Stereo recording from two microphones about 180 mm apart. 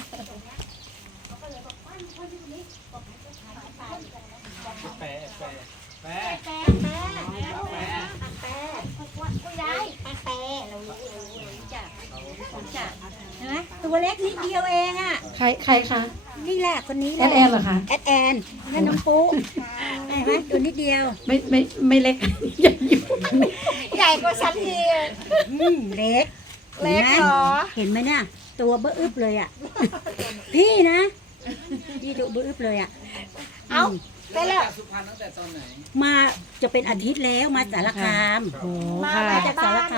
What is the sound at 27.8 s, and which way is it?
Speech, 85° left.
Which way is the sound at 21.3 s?
5° left (ahead or behind).